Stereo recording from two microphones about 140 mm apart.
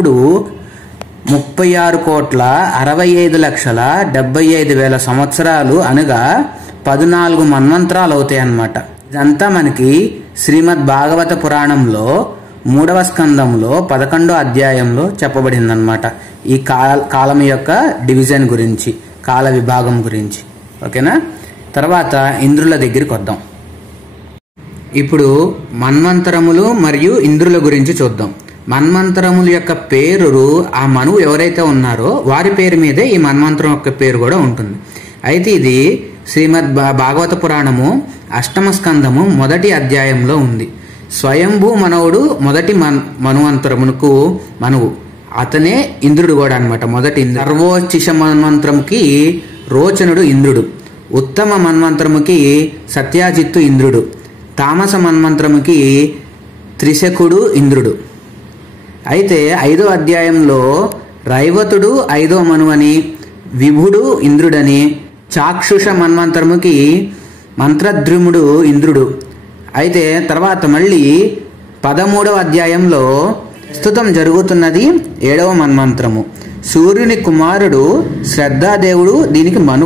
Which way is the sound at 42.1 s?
15° right (ahead or behind).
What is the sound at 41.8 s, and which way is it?
Speech, 30° right (ahead or behind).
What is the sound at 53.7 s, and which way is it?
Speech, 10° right (ahead or behind).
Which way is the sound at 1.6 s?
10° left (ahead or behind).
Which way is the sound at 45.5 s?
5° left (ahead or behind).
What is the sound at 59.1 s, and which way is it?
Speech, 10° left (ahead or behind).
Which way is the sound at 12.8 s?
10° left (ahead or behind).